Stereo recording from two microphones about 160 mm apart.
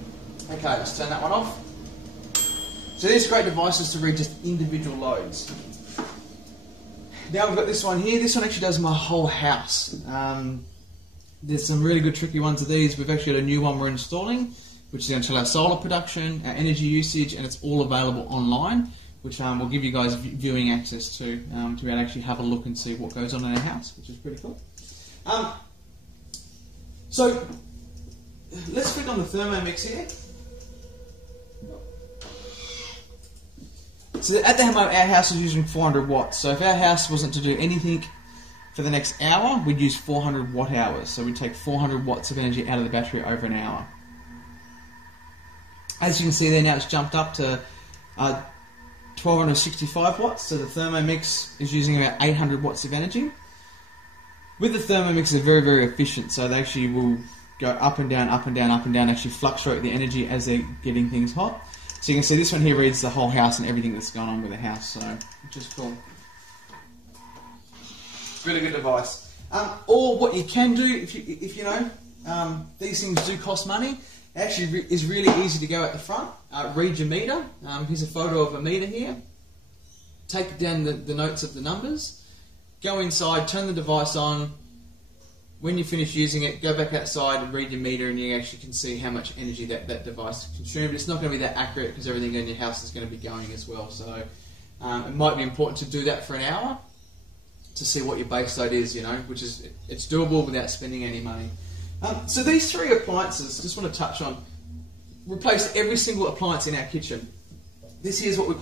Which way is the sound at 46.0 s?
35° left (ahead or behind).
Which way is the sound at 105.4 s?
30° left (ahead or behind).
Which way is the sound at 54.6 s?
40° left (ahead or behind).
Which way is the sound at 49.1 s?
40° left (ahead or behind).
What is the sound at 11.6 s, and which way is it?
Speech, 35° left (ahead or behind).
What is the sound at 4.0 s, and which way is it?
Speech, 25° left (ahead or behind).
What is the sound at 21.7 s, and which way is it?
Speech, 35° left (ahead or behind).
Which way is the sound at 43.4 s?
40° left (ahead or behind).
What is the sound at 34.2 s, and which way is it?
Speech, 30° left (ahead or behind).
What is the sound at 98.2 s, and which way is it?
Speech, 30° left (ahead or behind).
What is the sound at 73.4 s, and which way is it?
A man's voice, 25° left (ahead or behind).